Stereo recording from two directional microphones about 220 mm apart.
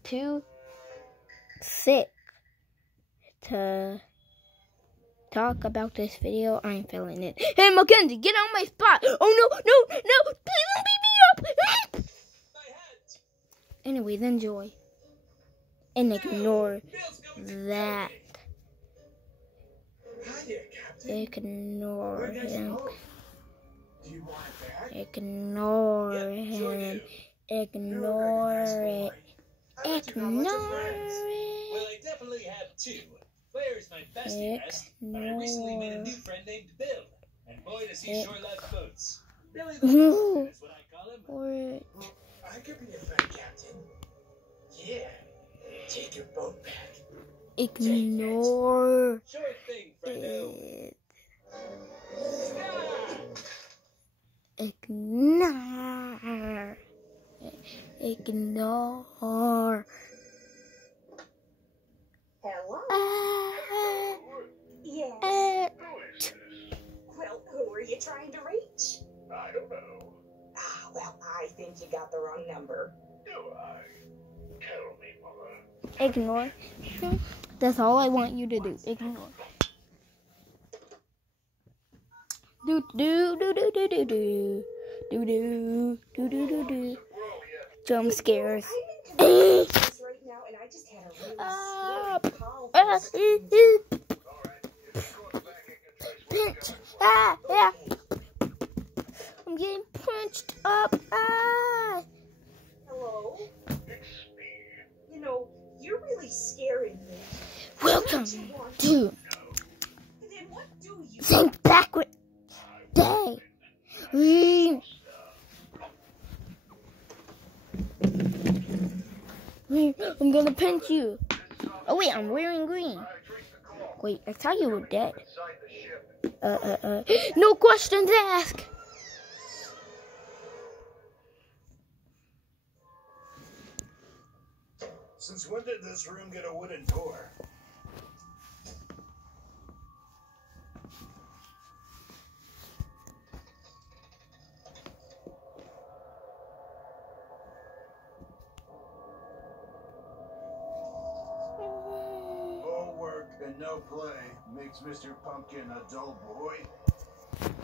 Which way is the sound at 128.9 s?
15° right (ahead or behind).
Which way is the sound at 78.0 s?
25° right (ahead or behind).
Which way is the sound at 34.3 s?
5° left (ahead or behind).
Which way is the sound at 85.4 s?
30° right (ahead or behind).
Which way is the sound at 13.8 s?
Centre (ahead or behind).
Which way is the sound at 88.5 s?
10° left (ahead or behind).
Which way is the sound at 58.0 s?
20° left (ahead or behind).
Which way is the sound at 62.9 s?
20° left (ahead or behind).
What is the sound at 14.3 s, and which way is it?
Speech, 10° right (ahead or behind).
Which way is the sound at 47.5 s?
25° left (ahead or behind).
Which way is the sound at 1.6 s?
10° left (ahead or behind).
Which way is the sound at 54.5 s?
15° left (ahead or behind).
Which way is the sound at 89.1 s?
5° left (ahead or behind).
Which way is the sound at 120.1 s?
25° right (ahead or behind).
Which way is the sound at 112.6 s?
15° left (ahead or behind).